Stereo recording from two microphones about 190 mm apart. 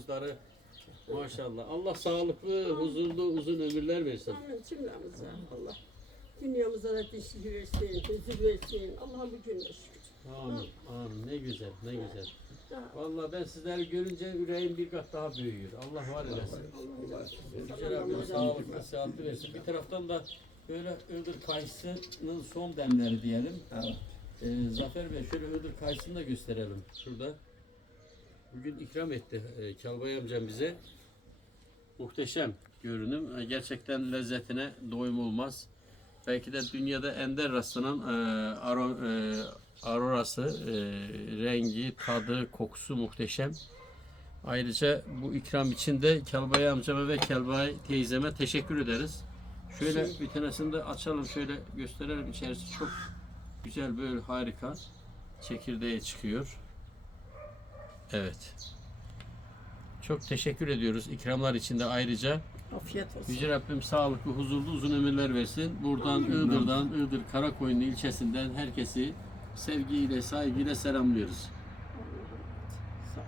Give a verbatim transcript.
Maşallah. Allah sağlıklı, huzurlu, uzun ömürler versin. Amin cümlemize Allah. Dünyamıza da dişli versin, huzur versin. Allah'ın bu gününe şükür. Amin, amin. Ne güzel, ne güzel. Vallahi ben sizleri görünce yüreğim bir kat daha büyüyor. Allah var eylesin. Yüce Rabbim sağlıklı, sıhhatli versin. Bir taraftan da böyle Iğdır kayısının son demleri diyelim. Evet. Ee, Zafer Bey şöyle Iğdır kayısını da gösterelim. Şurada. Bugün ikram etti e, Kalbay amcam bize. Muhteşem görünüm. E, gerçekten lezzetine doyum olmaz. Belki de dünyada ender rastlanan e, aro, e, arorası, e, rengi, tadı, kokusu muhteşem. Ayrıca bu ikram için de Kalbay amcama ve Kalbay teyzeme teşekkür ederiz. Şöyle bir tanesini de açalım, şöyle gösterelim. İçerisi çok güzel, böyle harika. Çekirdeği çıkıyor. Evet. Çok teşekkür ediyoruz ikramlar için de ayrıca. Afiyet olsun. Yüce Rabbim sağlıklı, huzurlu, uzun ömürler versin. Buradan Iğdır'dan, Iğdır Karakoyunlu ilçesinden herkesi sevgiyle, saygıyla selamlıyoruz.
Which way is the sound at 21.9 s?
30° left (ahead or behind).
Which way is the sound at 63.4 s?
5° left (ahead or behind).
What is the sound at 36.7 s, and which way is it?
Speech, centre (ahead or behind).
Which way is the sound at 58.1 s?
Centre (ahead or behind).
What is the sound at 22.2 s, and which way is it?
A man's voice, 45° left (ahead or behind).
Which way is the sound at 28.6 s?
55° left (ahead or behind).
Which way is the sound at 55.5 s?
Centre (ahead or behind).